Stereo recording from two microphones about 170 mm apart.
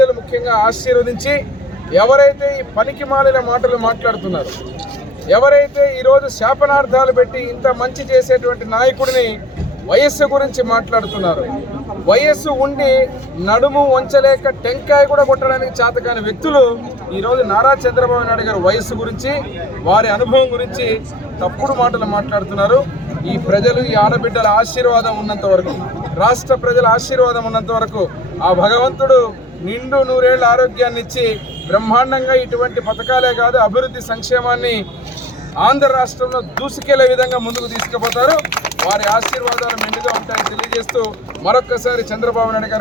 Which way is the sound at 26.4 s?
20° left (ahead or behind).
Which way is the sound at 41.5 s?
20° left (ahead or behind).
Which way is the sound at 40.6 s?
45° left (ahead or behind).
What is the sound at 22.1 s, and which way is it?
Speech, 30° left (ahead or behind).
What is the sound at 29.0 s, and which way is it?
Speech, 20° left (ahead or behind).